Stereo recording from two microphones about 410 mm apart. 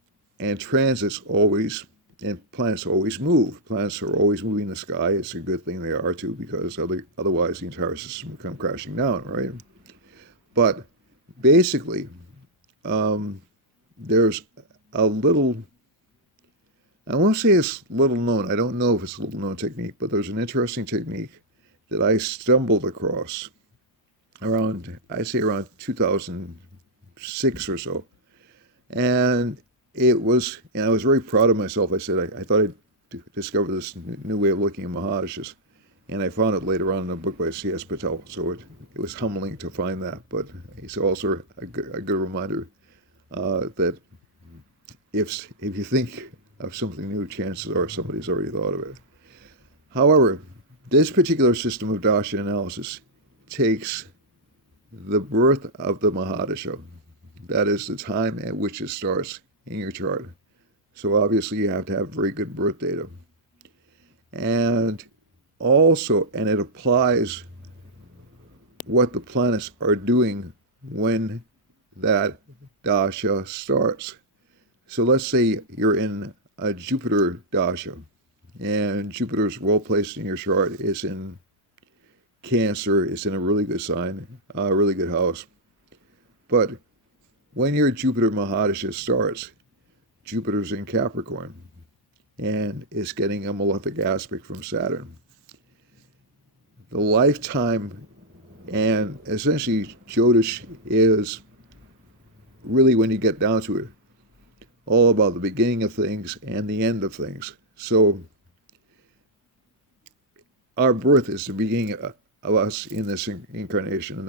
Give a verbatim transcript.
And transits always, and planets always move. Planets are always moving in the sky. It's a good thing they are too, because other, otherwise the entire system would come crashing down, right? But basically, um, there's a little, I won't say it's little known, I don't know if it's a little known technique, but there's an interesting technique that I stumbled across around, I say around two thousand six or so. And it was, and I was very proud of myself. I said, I, I thought I'd discover this new way of looking at Maharajas. And I found it later on in a book by C S Patel. So it, it was humbling to find that. But it's also a good, a good reminder uh, that if, if you think of something new, chances are somebody's already thought of it. However, this particular system of Dasha analysis takes the birth of the Mahadasha. That is the time at which it starts in your chart. So obviously you have to have very good birth data. And also, and it applies what the planets are doing when that Dasha starts. So let's say you're in a Jupiter Dasha, and Jupiter's well placed in your chart, is in Cancer, it's in a really good sign, a really good house. But when your Jupiter Mahadasha starts, Jupiter's in Capricorn, and it's getting a malefic aspect from Saturn. The lifetime, and essentially Jyotish is really, when you get down to it, all about the beginning of things and the end of things. So our birth is the beginning of us in this incarnation.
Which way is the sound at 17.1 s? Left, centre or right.
Right.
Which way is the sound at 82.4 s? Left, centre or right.
Right.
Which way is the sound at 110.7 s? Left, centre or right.
Right.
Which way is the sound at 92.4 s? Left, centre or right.
Right.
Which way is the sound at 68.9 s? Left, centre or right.
Right.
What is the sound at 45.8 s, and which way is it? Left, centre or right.
Speech, right.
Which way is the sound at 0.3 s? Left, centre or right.
Right.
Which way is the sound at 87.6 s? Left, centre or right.
Right.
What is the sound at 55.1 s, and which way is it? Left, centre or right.
Speech, right.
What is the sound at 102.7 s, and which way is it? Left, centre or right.
Speech, right.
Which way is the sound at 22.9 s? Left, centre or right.
Right.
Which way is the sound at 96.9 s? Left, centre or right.
Right.